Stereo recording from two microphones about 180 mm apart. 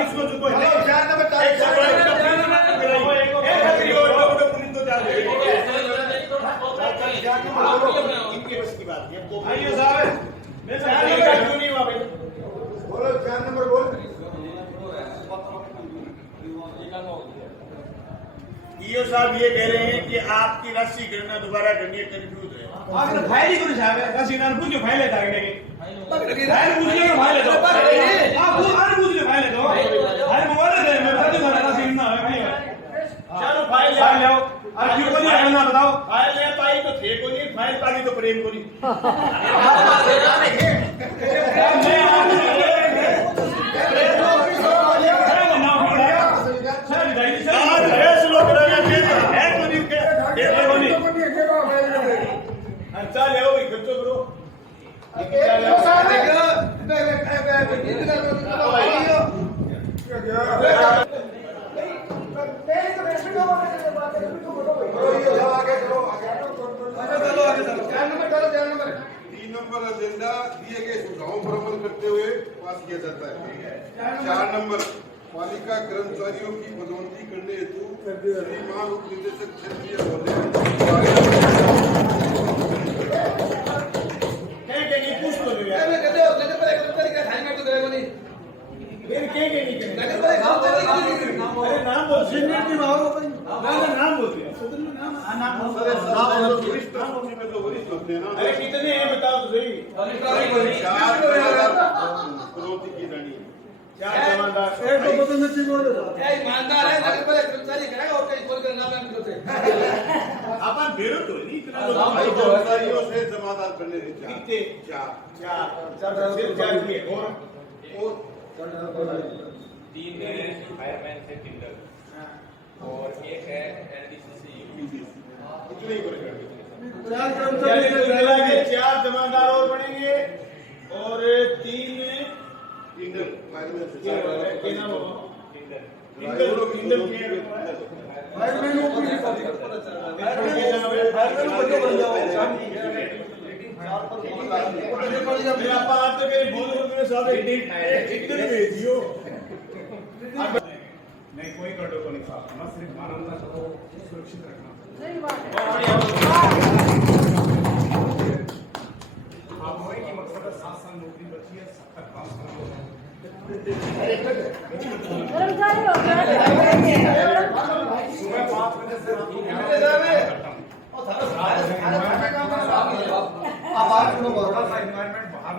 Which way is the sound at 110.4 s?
20° left (ahead or behind).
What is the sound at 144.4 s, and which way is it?
A man's voice, centre (ahead or behind).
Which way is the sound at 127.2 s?
Centre (ahead or behind).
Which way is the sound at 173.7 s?
Centre (ahead or behind).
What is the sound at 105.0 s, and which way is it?
A man's voice, centre (ahead or behind).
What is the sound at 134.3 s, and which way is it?
A man's voice, 20° left (ahead or behind).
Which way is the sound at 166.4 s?
15° left (ahead or behind).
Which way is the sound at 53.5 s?
Centre (ahead or behind).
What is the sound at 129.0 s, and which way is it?
A man's voice, 20° left (ahead or behind).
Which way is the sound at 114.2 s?
20° left (ahead or behind).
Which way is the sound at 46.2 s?
Centre (ahead or behind).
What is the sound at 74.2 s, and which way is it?
A man's voice, centre (ahead or behind).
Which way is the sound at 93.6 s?
15° left (ahead or behind).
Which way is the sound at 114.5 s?
Centre (ahead or behind).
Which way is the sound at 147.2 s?
15° left (ahead or behind).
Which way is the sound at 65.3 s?
Centre (ahead or behind).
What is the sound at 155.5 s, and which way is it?
Speech, centre (ahead or behind).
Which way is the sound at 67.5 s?
Centre (ahead or behind).